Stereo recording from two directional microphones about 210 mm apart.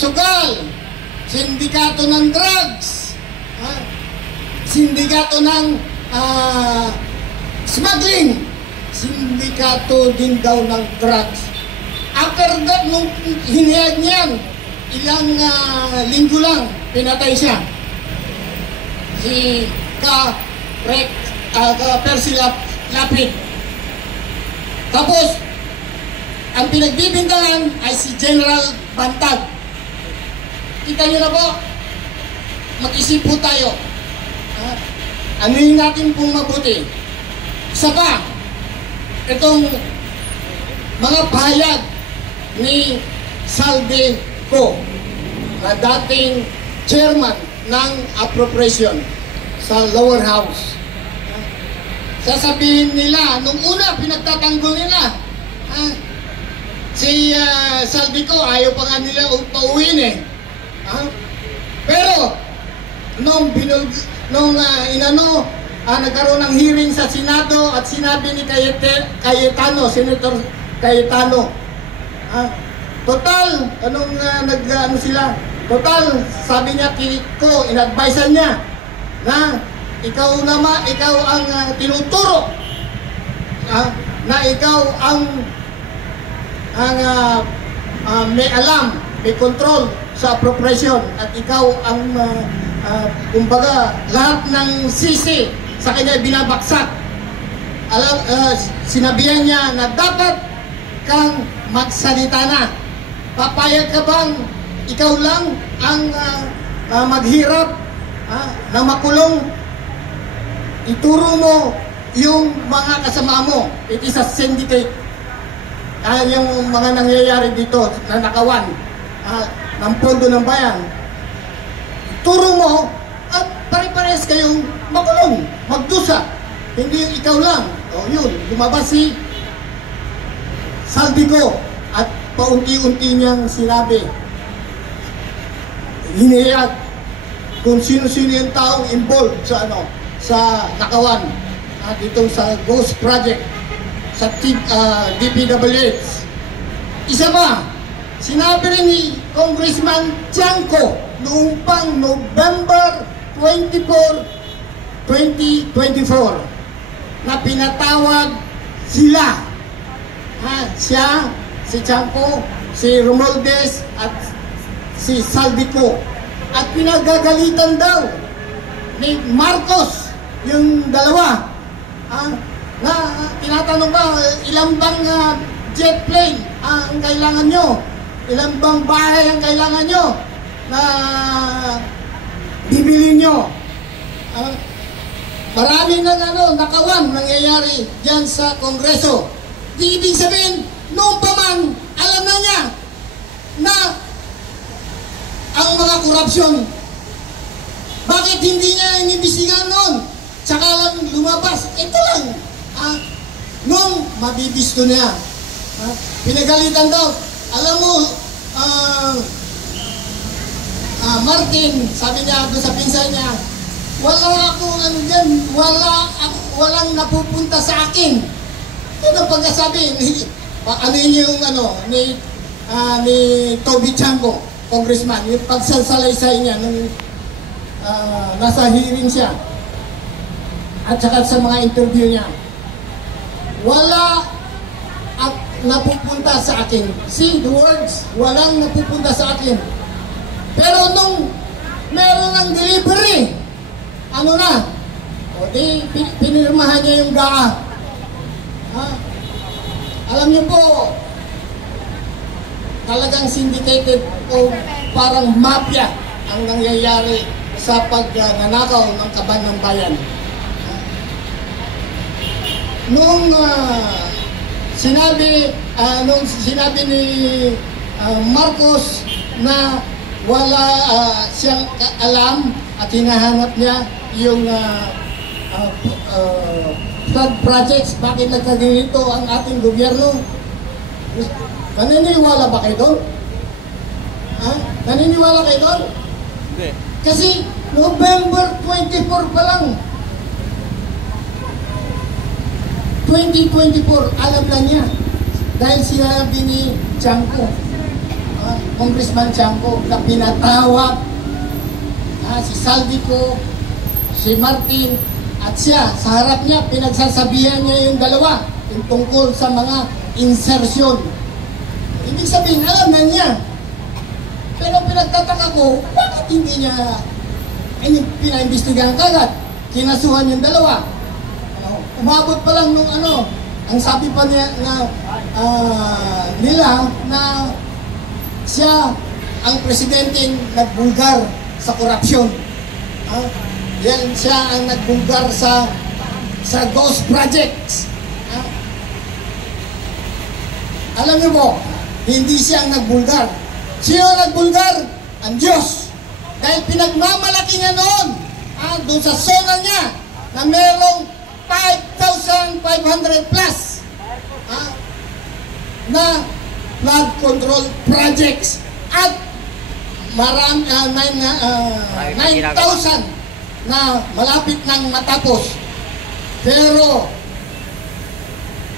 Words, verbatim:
sukal, sindikato ng drugs, ha? Sindikato ng uh, smuggling, sindikato din daw ng drugs. After that, nung hinihag niyan, ilang uh, linggo lang, pinatay siya. Si Ka, Rek, uh, Ka Percy Lap, Lapid. Tapos, ang pinagbibintangan ay si General Bantag. Kita nyo na po, mag-isip po tayo. Uh, ano yung natin pong mabuti? Isa pa, itong mga pahayag ni Salve Co, na dating chairman ng appropriation sa lower house. Sasabihin nila, nung una pinagtatanggol nila, ha, si uh, Salve Co ayaw pa nga nila pauwiin eh. Ha? Pero nung, binul nung uh, inano, uh, nagkaroon ng hearing sa Senado at sinabi ni Cayetano, Senator Cayetano, ah, total, anong uh, nag, ano sila, total, sabi niya ko, in-advisean niya, na ikaw naman, ikaw ang uh, tinuturo, ah, na ikaw ang, ang uh, uh, may alam, may control sa appropriation, at ikaw ang, uh, uh, kumbaga, lahat ng sisi sa kanya binabaksak. Alam, uh, sinabihan niya na dapat kang magsalita na. Papayag ka bang ikaw lang ang uh, uh, maghirap uh, na makulong? Ituro mo yung mga kasama mo. It is a syndicate. Uh, yung mga nangyayari dito na nakawan uh, ng pondo ng bayan. Ituro mo at pare-pares kayong makulong, magdusa. Hindi yung ikaw lang. O yun, lumabas si Salve Co at paunti-unti niyang sinabi, hinihiyag kung sino-sino yung taong involved sa ano, sa nakawan at itong sa Ghost Project sa uh, D P W H. Isa pa, sinabi rin ni Congressman Tiangco noong pang November twenty-fourth, twenty twenty-four na pinatawag sila, ha, siya, si Tiangco, si Romualdez at si Salve Co, at pinagagalitan daw ni Marcos yung dalawa, ha, na tinatanong ba ilang bang uh, jet plane uh, ang kailangan nyo, ilang bang bahay ang kailangan nyo na bibili nyo. uh, marami ng ano, nakawan nangyayari dyan sa Kongreso. Di ibig sabihin, noong pa man, alam na niya na ang mga korupsyon. Bakit hindi niya inibisigan noon? Tsaka lang lumabas. Ito lang. Ah, nung mabibisto niya. Ah, pinagalitan daw. Alam mo, ah, ah, Martin, sabi niya doon sa pinsan niya, wala akong ano dyan, wala, walang napupunta sa akin. Ito ang pagkasabi, ano yung ano, ni, ah, ni Toby Chango, congressman, yung pagsasalaysay niya nung uh, nasa hearing siya at saka sa mga interview niya. Wala at napupunta sa akin. See the words, walang napupunta sa akin. Pero nung meron ng delivery, ano na? O di, pinirmahan niya yung G A A. Ha? Alam niyo po, talagang syndicated o parang mafia ang nangyayari sa pagnanakaw ng kaban ng bayan. Nung uh, sinabi uh, nung sinabi ni uh, Marcos na wala uh, siyang alam at hinahanap niya yung uh, uh, uh, flood projects, bakit nagkaganito ang ating gobyerno? Naniniwala ba kayo doon? Ha? Naniniwala kayo doon? Hindi. Kasi November twenty-four pa lang, twenty twenty-four, alam na niya. Dahil sinabi ni Chanco, uh, Congressman Chanco, na pinatawag uh, si Saldico, si Martin, at siya, sa harap niya, pinagsasabihan niya yung dalawa, yung tungkol sa mga insertion. Ibig sabihin, alam na niya. Pero pinagtataka ko, bakit hindi niya pinaimbestigahan kagad? Kinasuhan yung dalawa. Umabot pa lang nung ano, ang sabi pa niya na uh, nila na siya ang presidenteng nagbunggar sa korupsyon. Uh, yan siya ang nagbunggar sa sa ghost projects. Uh, alam niyo po, hindi siya ang nagbulgar. Sino ang nagbulgar? Ang Diyos. Dahil pinagmamalaki niya noon, ah, doon sa zona niya, na merong five thousand five hundred plus ah, na flood control projects at marami, uh, nine thousand na malapit nang matapos. Pero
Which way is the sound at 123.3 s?
70° left (ahead or behind).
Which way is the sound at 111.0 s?
70° left (ahead or behind).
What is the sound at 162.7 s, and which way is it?
Speech, 70° left (ahead or behind).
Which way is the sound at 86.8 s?
70° left (ahead or behind).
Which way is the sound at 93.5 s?
70° left (ahead or behind).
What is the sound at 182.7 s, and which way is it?
Speech, 70° left (ahead or behind).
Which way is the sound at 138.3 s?
70° left (ahead or behind).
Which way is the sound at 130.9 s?
70° left (ahead or behind).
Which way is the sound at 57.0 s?
60° left (ahead or behind).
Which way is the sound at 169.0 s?
65° left (ahead or behind).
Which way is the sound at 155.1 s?
65° left (ahead or behind).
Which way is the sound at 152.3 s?
65° left (ahead or behind).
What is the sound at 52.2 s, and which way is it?
Speech, 60° left (ahead or behind).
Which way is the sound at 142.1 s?
70° left (ahead or behind).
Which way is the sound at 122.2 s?
65° left (ahead or behind).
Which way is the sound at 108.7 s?
70° left (ahead or behind).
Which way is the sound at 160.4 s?
65° left (ahead or behind).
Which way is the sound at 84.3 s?
70° left (ahead or behind).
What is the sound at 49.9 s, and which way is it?
Speech, 55° left (ahead or behind).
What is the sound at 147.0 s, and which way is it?
A woman's voice, 65° left (ahead or behind).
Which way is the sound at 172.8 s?
65° left (ahead or behind).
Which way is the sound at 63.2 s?
65° left (ahead or behind).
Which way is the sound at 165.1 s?
65° left (ahead or behind).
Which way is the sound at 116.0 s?
65° left (ahead or behind).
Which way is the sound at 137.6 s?
70° left (ahead or behind).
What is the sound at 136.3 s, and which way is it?
A woman's voice, 65° left (ahead or behind).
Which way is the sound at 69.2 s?
70° left (ahead or behind).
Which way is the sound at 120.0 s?
70° left (ahead or behind).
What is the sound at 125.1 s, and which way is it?
A woman's voice, 70° left (ahead or behind).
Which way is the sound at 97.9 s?
65° left (ahead or behind).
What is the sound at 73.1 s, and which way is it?
A woman's voice, 70° left (ahead or behind).